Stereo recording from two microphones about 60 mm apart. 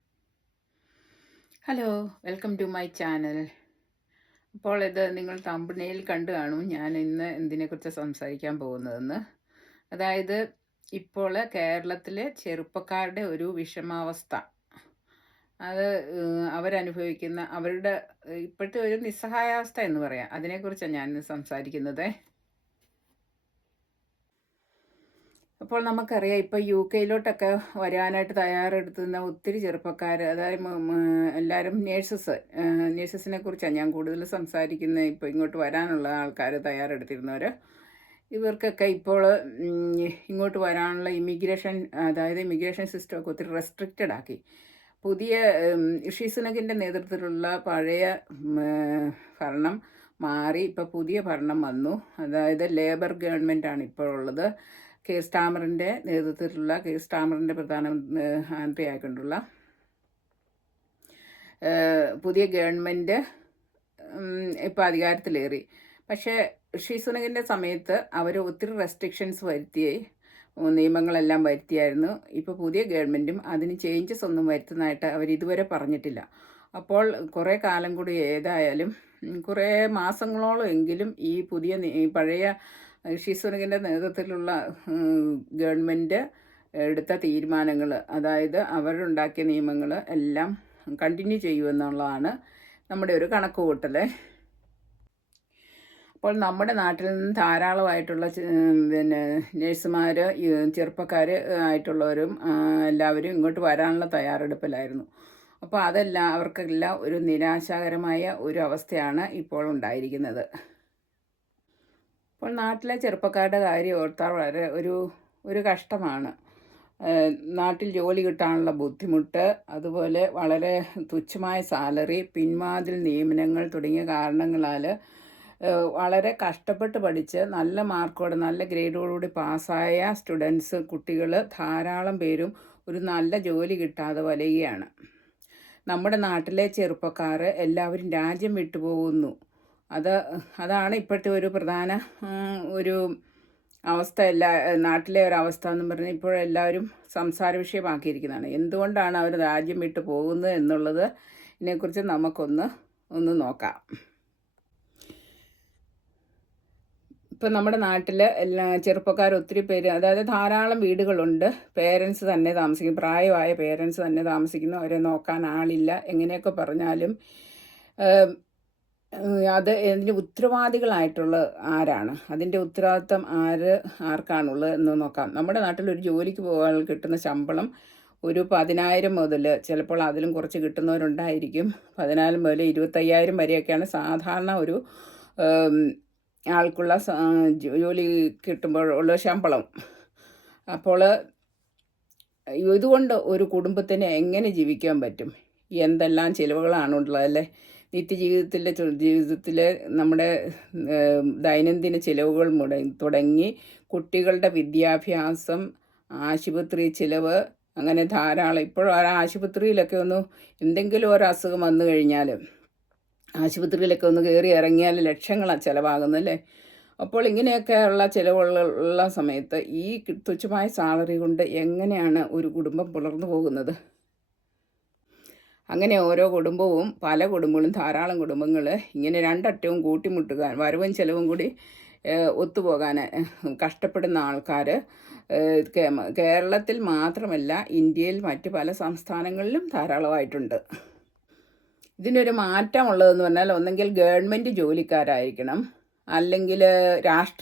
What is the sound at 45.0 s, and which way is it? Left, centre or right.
Speech, right.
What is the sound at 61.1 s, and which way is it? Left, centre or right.
Speech, right.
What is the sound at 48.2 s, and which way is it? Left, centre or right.
Speech, right.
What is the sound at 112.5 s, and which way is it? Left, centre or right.
Speech, right.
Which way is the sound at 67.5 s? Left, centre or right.
Right.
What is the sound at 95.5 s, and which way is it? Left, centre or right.
Speech, right.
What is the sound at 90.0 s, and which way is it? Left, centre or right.
Speech, right.